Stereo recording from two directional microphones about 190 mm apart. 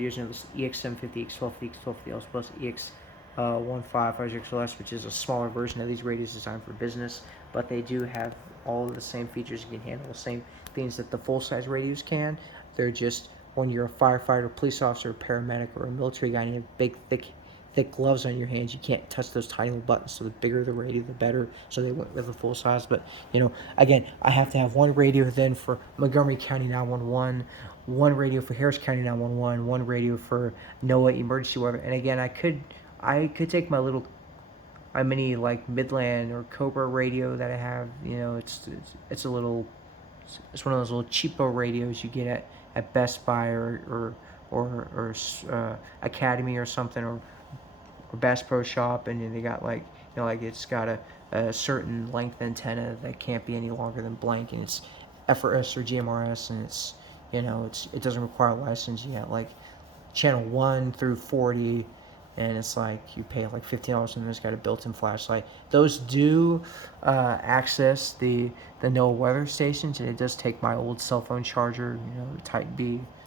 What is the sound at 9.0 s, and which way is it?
Speech, 10° right (ahead or behind).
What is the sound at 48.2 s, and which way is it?
Speech, centre (ahead or behind).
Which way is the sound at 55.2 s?
25° right (ahead or behind).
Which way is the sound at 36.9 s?
10° right (ahead or behind).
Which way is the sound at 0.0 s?
10° left (ahead or behind).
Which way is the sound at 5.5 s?
15° right (ahead or behind).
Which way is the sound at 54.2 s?
30° right (ahead or behind).